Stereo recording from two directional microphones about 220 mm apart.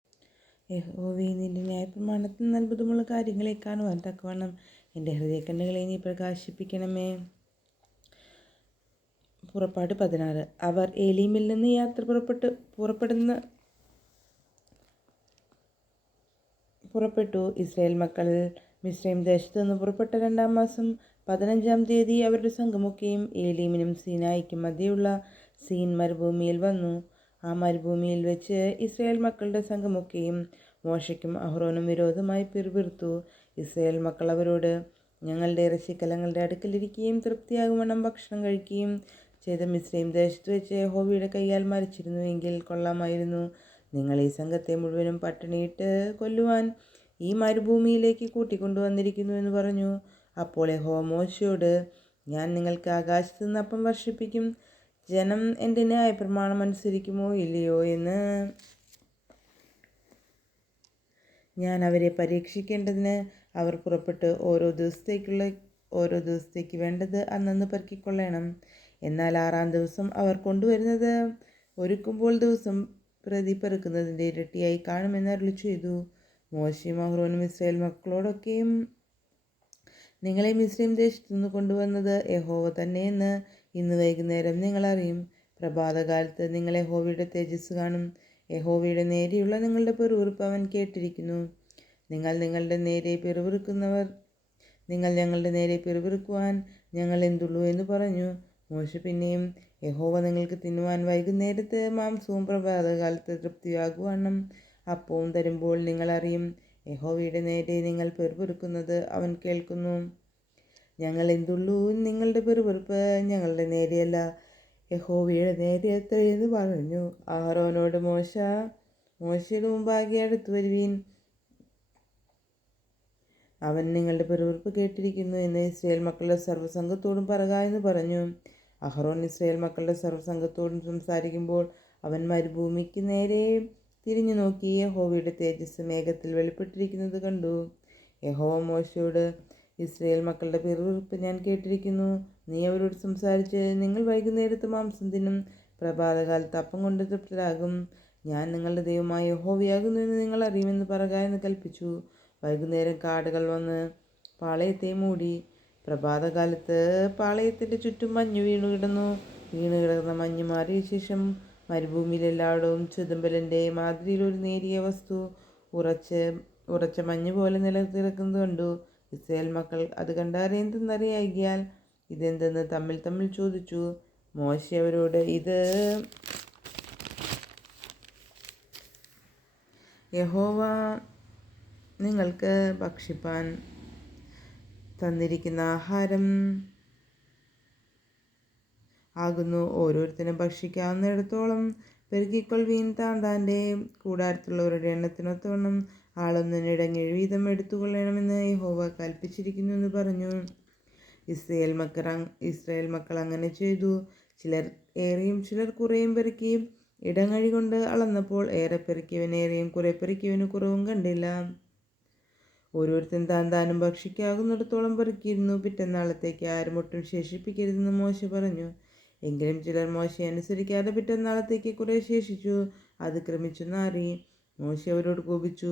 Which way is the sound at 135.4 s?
15° left (ahead or behind).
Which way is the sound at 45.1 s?
10° left (ahead or behind).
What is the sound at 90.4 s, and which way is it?
Speech, 15° left (ahead or behind).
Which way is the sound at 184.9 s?
15° left (ahead or behind).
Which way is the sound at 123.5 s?
15° left (ahead or behind).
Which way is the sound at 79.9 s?
15° left (ahead or behind).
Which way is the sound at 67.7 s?
15° left (ahead or behind).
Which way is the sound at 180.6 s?
10° left (ahead or behind).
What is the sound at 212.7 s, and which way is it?
Speech, 15° left (ahead or behind).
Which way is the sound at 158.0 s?
10° left (ahead or behind).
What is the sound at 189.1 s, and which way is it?
Speech, 15° left (ahead or behind).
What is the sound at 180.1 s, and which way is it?
Speech, 15° left (ahead or behind).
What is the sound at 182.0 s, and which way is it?
Speech, 15° left (ahead or behind).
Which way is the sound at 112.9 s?
15° left (ahead or behind).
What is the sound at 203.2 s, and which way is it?
Speech, 15° left (ahead or behind).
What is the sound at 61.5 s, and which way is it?
Speech, 10° left (ahead or behind).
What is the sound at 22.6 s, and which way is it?
Speech, 5° left (ahead or behind).